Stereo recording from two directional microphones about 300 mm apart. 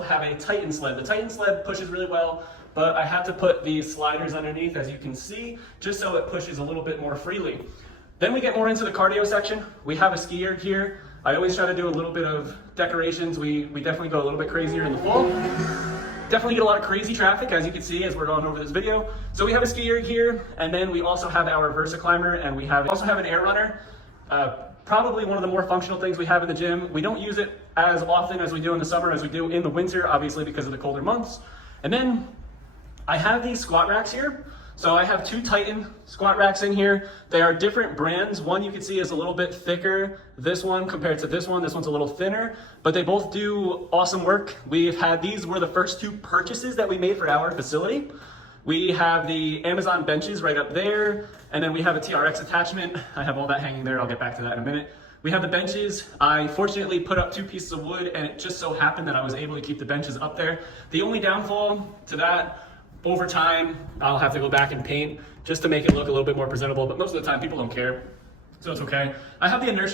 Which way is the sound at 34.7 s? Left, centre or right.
Centre.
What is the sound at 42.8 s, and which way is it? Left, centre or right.
Speech, centre.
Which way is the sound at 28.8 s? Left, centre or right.
Right.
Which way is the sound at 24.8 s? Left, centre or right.
Centre.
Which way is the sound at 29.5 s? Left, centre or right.
Centre.